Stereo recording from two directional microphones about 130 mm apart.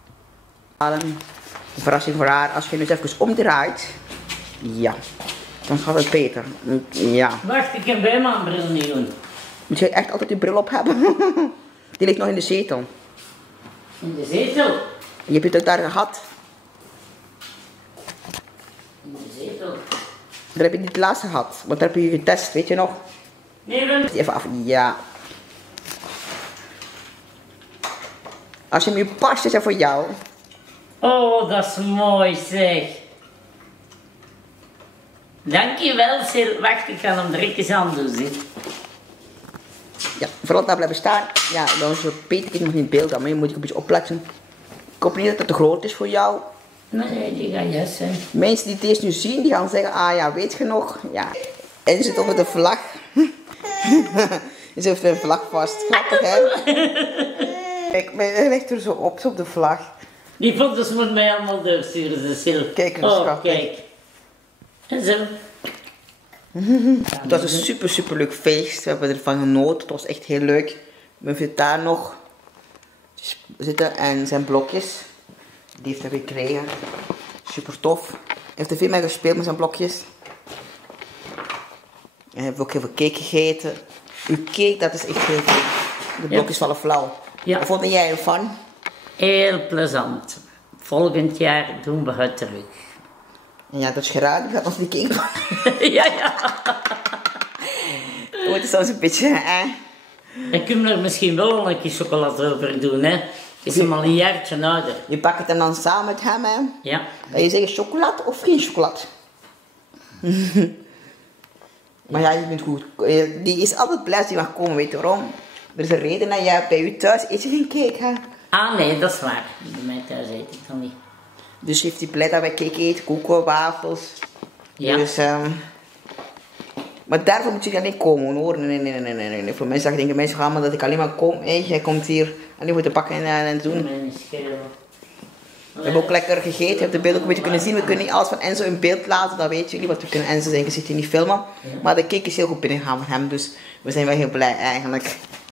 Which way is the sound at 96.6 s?
20° right (ahead or behind).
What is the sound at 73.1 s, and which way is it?
Speech, 25° right (ahead or behind).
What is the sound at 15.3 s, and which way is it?
Speech, 5° left (ahead or behind).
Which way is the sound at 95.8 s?
Centre (ahead or behind).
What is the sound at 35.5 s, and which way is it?
A woman's voice, centre (ahead or behind).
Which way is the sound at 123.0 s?
20° right (ahead or behind).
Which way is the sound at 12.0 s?
Centre (ahead or behind).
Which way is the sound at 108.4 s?
50° right (ahead or behind).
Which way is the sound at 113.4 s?
25° right (ahead or behind).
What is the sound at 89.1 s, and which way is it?
Speech, 10° right (ahead or behind).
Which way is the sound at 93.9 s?
35° right (ahead or behind).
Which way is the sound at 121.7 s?
25° right (ahead or behind).